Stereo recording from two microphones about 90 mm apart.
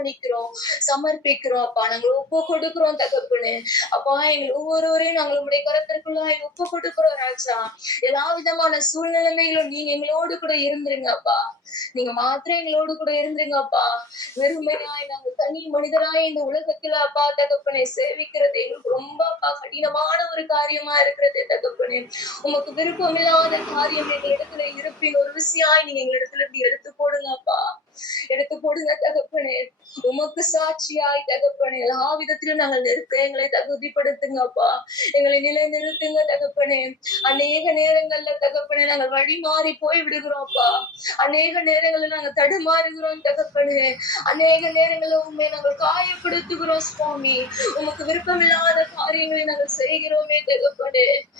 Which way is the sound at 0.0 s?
45° left (ahead or behind).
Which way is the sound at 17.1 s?
50° left (ahead or behind).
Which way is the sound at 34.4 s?
50° left (ahead or behind).